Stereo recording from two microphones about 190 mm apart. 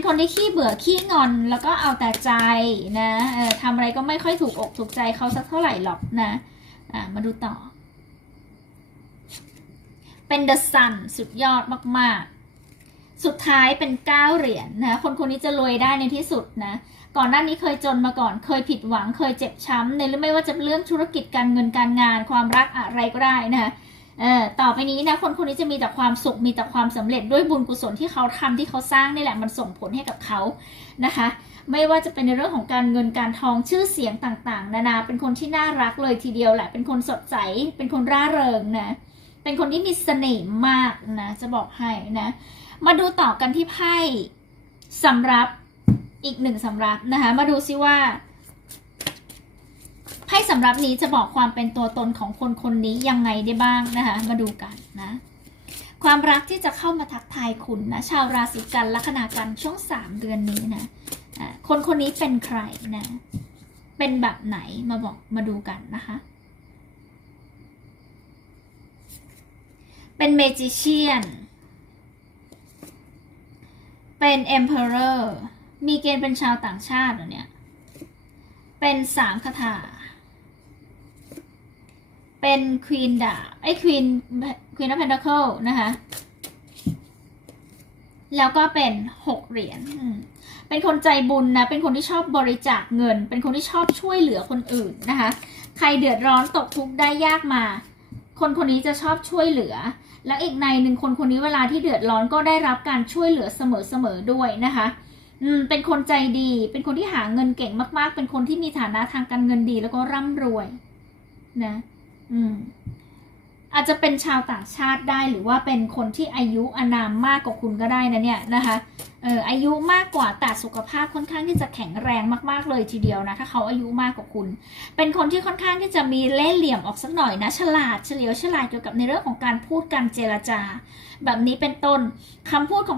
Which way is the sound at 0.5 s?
30° right (ahead or behind).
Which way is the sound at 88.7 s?
35° right (ahead or behind).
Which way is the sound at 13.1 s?
35° right (ahead or behind).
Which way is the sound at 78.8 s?
35° right (ahead or behind).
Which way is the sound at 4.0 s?
30° right (ahead or behind).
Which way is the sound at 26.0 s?
30° right (ahead or behind).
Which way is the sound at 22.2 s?
30° right (ahead or behind).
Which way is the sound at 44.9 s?
25° right (ahead or behind).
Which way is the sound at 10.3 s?
40° right (ahead or behind).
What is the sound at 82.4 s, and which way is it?
A woman's voice, 35° right (ahead or behind).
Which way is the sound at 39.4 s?
30° right (ahead or behind).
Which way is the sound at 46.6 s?
30° right (ahead or behind).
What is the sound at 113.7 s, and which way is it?
A woman's voice, 30° right (ahead or behind).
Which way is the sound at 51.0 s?
35° right (ahead or behind).